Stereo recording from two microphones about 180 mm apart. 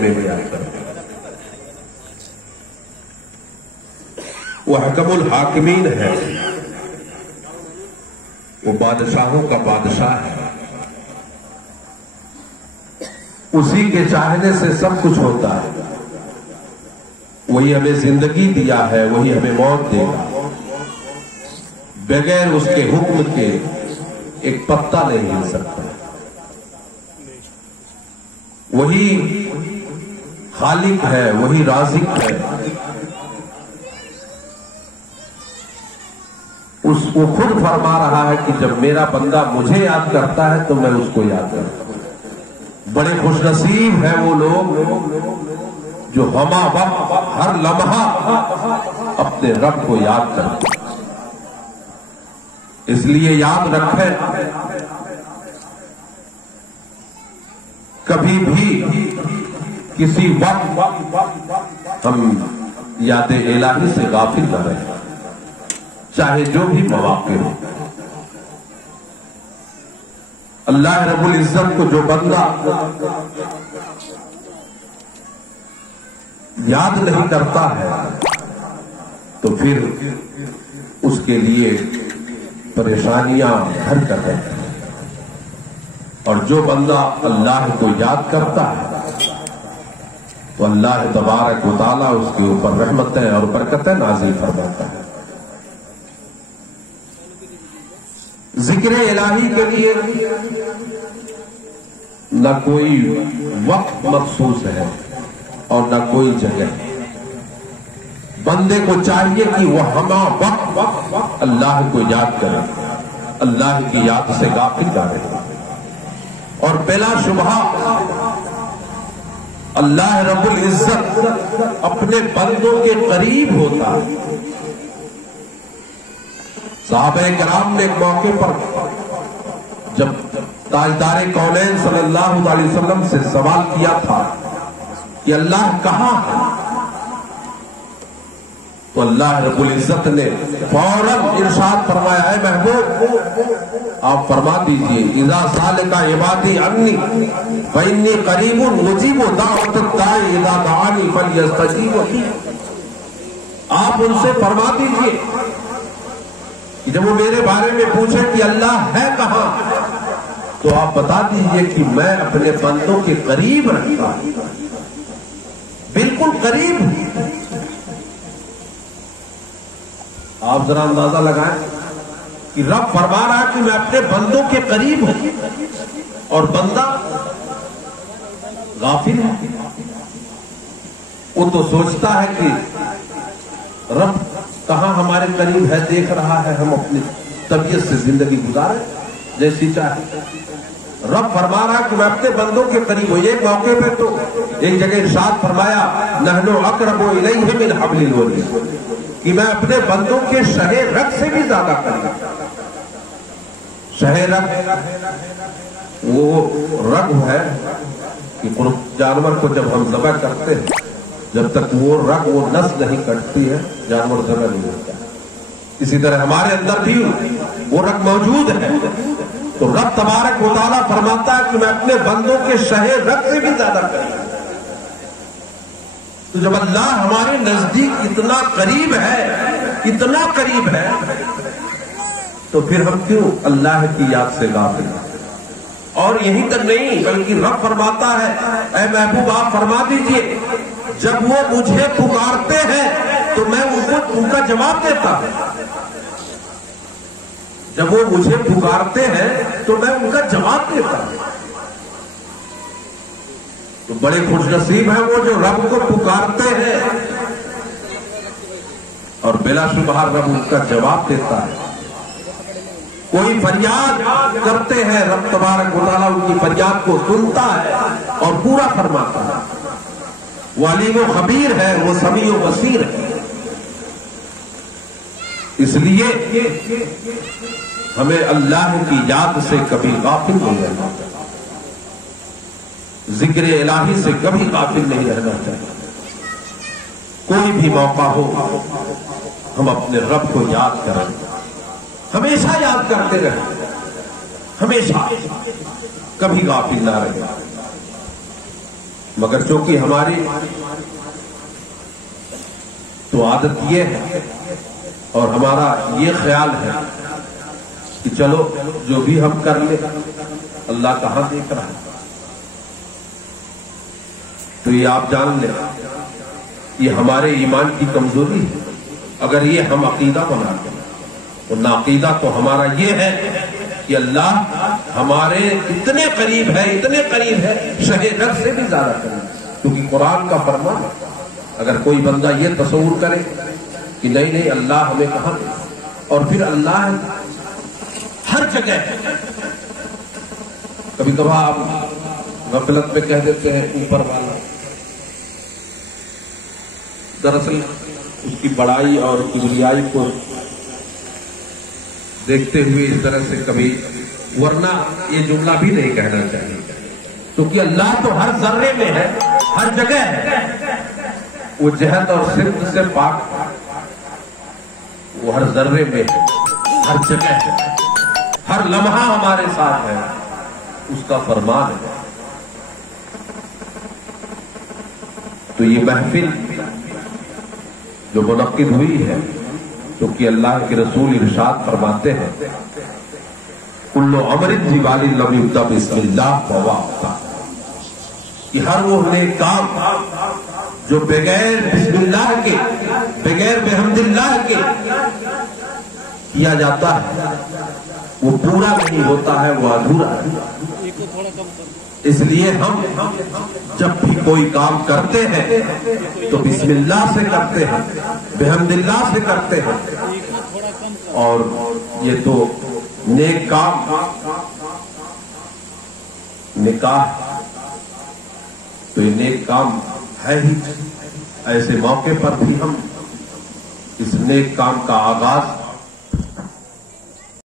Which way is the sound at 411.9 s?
20° right (ahead or behind).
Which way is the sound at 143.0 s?
15° right (ahead or behind).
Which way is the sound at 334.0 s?
25° right (ahead or behind).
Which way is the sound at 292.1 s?
15° right (ahead or behind).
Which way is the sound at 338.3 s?
20° right (ahead or behind).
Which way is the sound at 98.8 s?
20° right (ahead or behind).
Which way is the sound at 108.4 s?
20° right (ahead or behind).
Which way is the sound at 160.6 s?
15° right (ahead or behind).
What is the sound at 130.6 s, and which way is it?
A man's voice, 20° right (ahead or behind).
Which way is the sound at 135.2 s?
15° right (ahead or behind).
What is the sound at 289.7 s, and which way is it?
A man's voice, 20° right (ahead or behind).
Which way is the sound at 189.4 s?
15° right (ahead or behind).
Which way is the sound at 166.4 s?
15° right (ahead or behind).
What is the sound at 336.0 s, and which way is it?
A man's voice, 20° right (ahead or behind).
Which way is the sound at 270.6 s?
20° right (ahead or behind).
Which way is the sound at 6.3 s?
50° right (ahead or behind).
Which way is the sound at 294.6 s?
15° right (ahead or behind).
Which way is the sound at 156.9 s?
15° right (ahead or behind).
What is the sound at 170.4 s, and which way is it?
A man's voice, 15° right (ahead or behind).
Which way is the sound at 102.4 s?
20° right (ahead or behind).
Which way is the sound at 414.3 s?
20° right (ahead or behind).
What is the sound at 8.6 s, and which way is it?
A man's voice, 75° right (ahead or behind).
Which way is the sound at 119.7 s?
15° right (ahead or behind).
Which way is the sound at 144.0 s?
25° right (ahead or behind).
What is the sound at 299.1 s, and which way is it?
A man's voice, 15° right (ahead or behind).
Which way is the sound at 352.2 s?
75° right (ahead or behind).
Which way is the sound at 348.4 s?
40° right (ahead or behind).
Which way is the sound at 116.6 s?
20° right (ahead or behind).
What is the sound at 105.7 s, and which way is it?
A man's voice, 25° right (ahead or behind).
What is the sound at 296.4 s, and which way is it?
A man's voice, 15° right (ahead or behind).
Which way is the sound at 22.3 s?
20° right (ahead or behind).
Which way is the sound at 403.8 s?
20° right (ahead or behind).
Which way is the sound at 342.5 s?
25° right (ahead or behind).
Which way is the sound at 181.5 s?
15° right (ahead or behind).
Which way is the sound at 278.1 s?
15° right (ahead or behind).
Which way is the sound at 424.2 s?
15° right (ahead or behind).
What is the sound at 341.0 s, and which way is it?
A man's voice, 25° right (ahead or behind).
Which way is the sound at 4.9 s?
45° right (ahead or behind).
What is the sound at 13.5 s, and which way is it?
A man's voice, 15° right (ahead or behind).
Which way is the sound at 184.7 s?
15° right (ahead or behind).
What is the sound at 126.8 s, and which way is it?
A man's voice, 20° right (ahead or behind).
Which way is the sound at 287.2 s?
15° right (ahead or behind).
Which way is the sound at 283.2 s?
10° right (ahead or behind).